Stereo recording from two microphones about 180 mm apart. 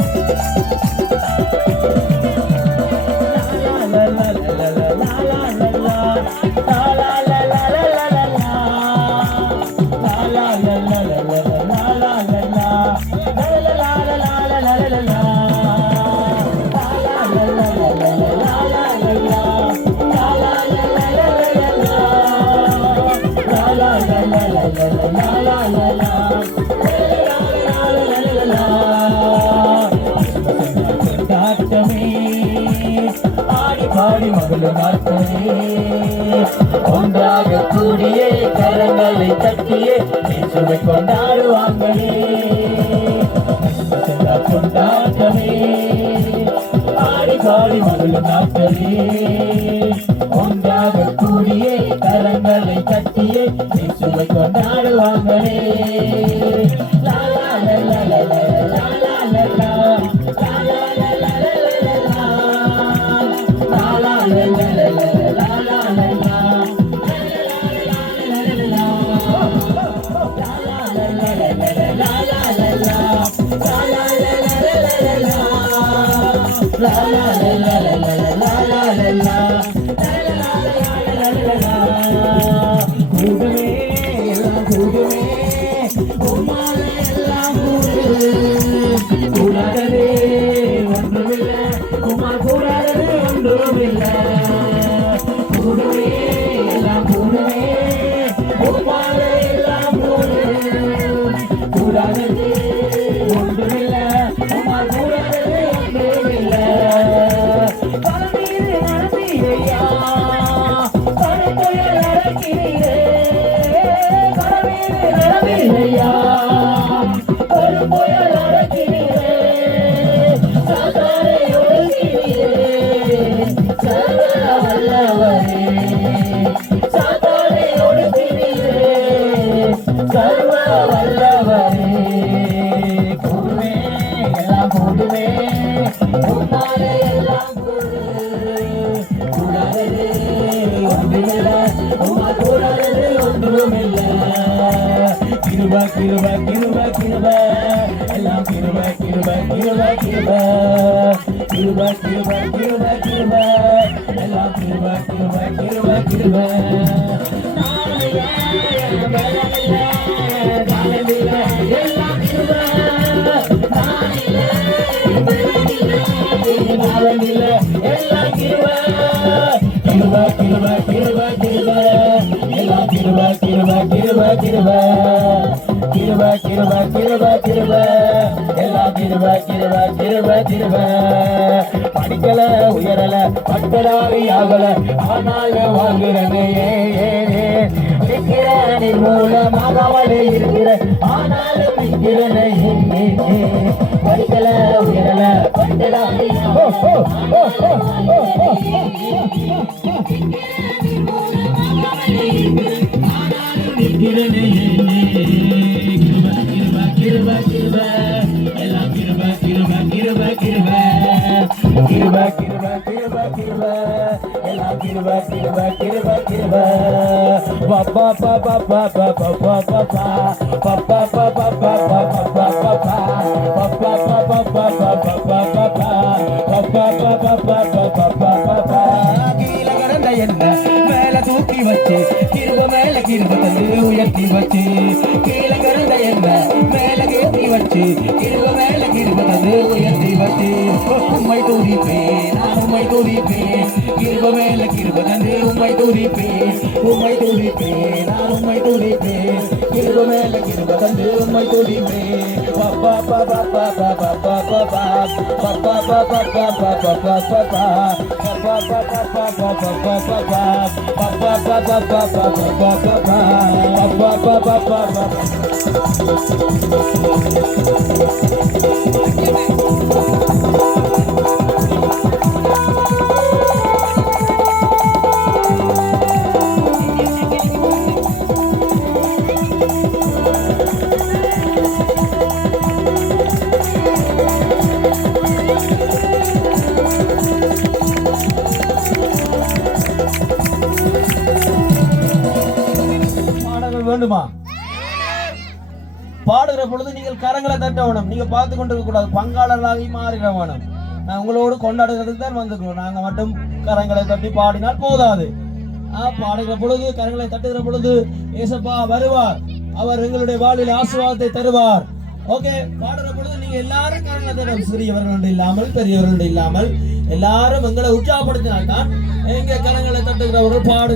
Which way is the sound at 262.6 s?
50° right (ahead or behind).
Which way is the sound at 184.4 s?
15° right (ahead or behind).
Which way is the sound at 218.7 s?
20° right (ahead or behind).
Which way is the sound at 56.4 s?
25° right (ahead or behind).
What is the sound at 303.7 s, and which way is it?
Speech, centre (ahead or behind).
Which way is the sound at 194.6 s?
25° right (ahead or behind).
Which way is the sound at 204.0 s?
35° right (ahead or behind).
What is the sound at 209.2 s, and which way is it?
Music, 35° right (ahead or behind).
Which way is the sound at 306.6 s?
30° right (ahead or behind).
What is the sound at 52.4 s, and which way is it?
Music, 25° right (ahead or behind).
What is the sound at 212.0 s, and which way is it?
Music, 20° right (ahead or behind).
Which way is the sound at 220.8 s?
25° right (ahead or behind).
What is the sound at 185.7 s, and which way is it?
Music, 25° right (ahead or behind).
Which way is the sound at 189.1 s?
20° right (ahead or behind).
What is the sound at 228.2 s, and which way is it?
Music, 25° right (ahead or behind).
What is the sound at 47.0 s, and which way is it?
Music, 20° right (ahead or behind).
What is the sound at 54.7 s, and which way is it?
Music, 25° right (ahead or behind).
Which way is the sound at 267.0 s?
35° right (ahead or behind).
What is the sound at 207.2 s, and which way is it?
Music, 35° right (ahead or behind).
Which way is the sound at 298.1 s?
Centre (ahead or behind).